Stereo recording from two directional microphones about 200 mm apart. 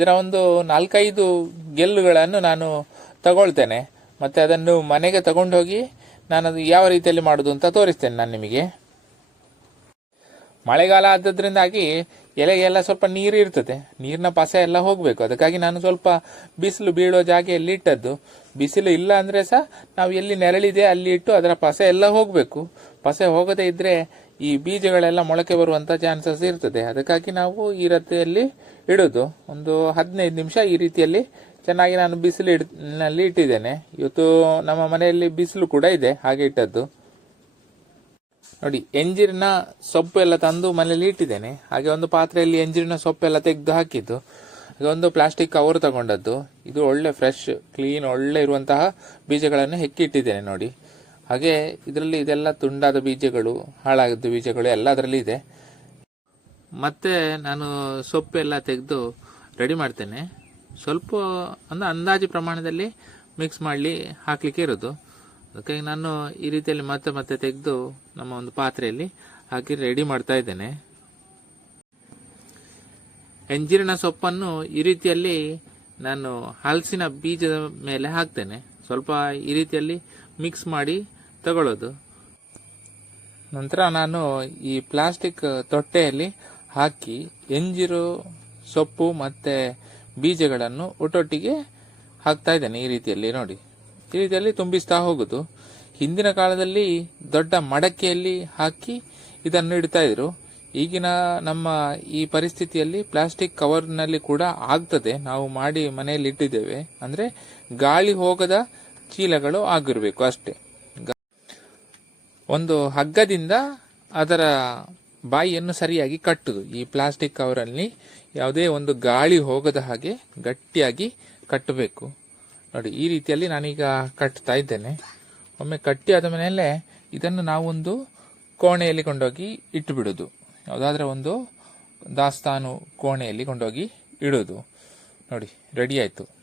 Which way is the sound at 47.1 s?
Centre (ahead or behind).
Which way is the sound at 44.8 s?
5° right (ahead or behind).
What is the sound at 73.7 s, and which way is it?
Speech, 5° right (ahead or behind).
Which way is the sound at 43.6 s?
65° right (ahead or behind).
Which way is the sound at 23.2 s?
5° right (ahead or behind).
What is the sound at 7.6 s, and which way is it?
A man's voice, centre (ahead or behind).